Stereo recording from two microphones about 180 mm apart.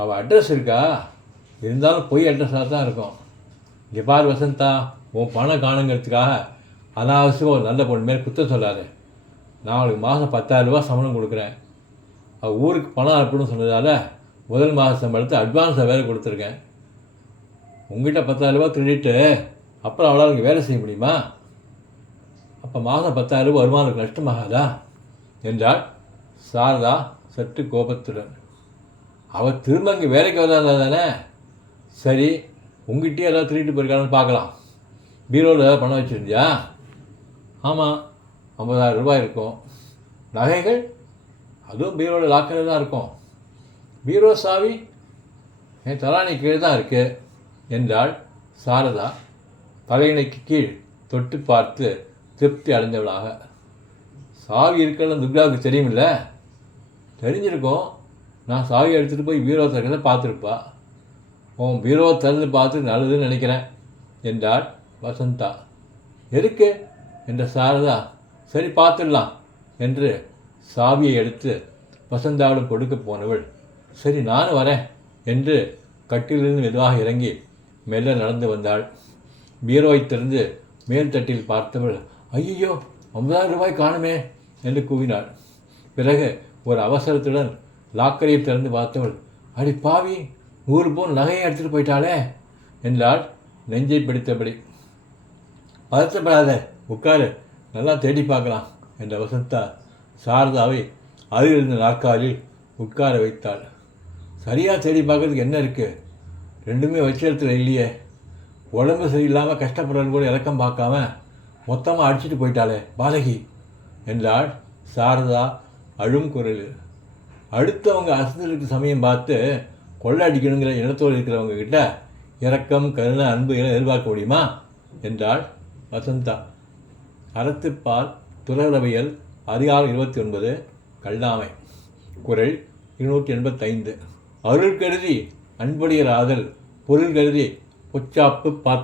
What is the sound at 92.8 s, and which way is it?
Speech, 25° right (ahead or behind).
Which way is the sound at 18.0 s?
30° right (ahead or behind).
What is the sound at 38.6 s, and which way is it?
Speech, 25° right (ahead or behind).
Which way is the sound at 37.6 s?
35° right (ahead or behind).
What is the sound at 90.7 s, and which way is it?
Speech, 45° right (ahead or behind).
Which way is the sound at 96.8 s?
45° right (ahead or behind).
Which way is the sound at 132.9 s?
35° right (ahead or behind).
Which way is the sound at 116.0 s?
35° right (ahead or behind).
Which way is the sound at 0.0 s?
25° right (ahead or behind).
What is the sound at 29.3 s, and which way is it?
Speech, 25° right (ahead or behind).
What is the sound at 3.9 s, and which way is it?
Speech, 25° right (ahead or behind).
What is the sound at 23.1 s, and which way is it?
Speech, 30° right (ahead or behind).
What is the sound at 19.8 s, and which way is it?
Speech, 25° right (ahead or behind).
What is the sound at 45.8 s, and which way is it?
Speech, 25° right (ahead or behind).